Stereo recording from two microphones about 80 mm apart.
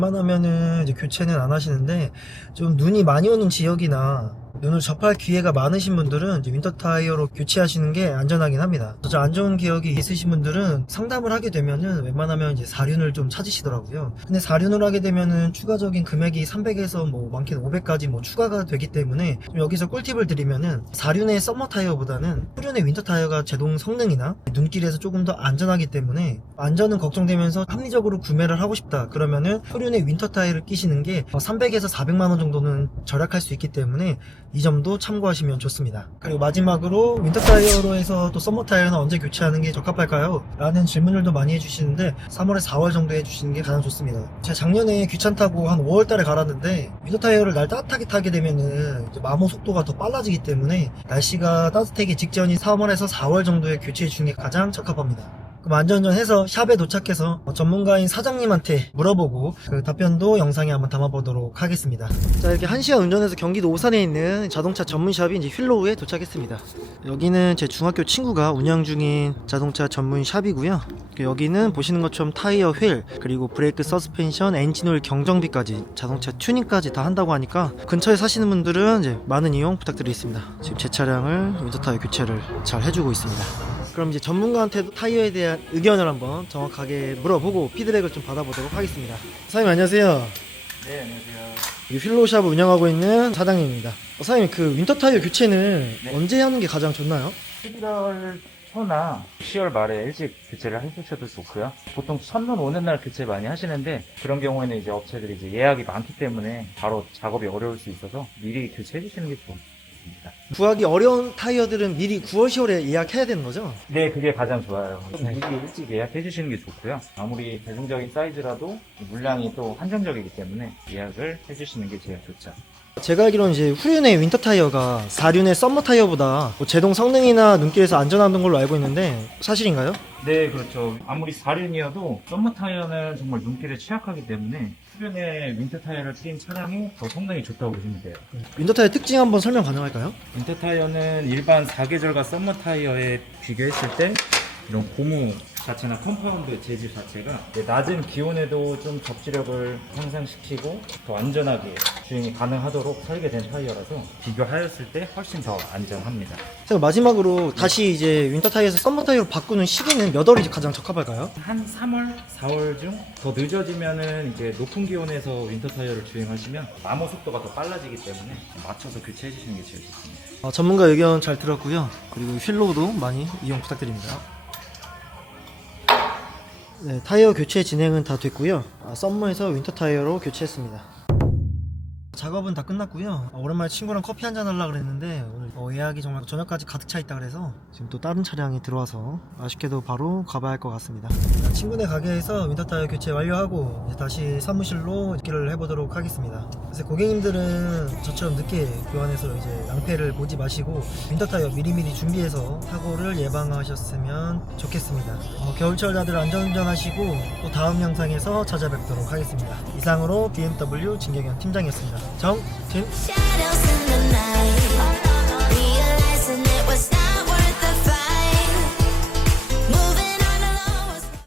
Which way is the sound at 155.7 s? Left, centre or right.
Right.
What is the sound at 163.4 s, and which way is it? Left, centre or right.
Speech, right.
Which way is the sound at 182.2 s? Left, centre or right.
Centre.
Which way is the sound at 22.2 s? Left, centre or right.
Centre.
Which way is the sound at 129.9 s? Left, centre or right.
Centre.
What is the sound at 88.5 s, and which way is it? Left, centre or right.
Speech, centre.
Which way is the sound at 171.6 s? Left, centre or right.
Centre.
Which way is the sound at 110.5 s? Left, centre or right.
Centre.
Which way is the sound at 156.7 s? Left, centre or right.
Centre.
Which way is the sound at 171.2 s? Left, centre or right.
Right.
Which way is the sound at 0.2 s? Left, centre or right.
Centre.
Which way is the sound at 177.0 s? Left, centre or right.
Centre.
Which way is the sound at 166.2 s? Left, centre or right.
Centre.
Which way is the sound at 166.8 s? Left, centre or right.
Right.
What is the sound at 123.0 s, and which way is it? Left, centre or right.
Speech, centre.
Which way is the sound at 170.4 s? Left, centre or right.
Centre.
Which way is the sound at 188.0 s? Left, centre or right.
Centre.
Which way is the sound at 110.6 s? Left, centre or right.
Centre.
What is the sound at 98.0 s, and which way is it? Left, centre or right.
Speech, centre.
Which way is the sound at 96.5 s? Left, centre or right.
Centre.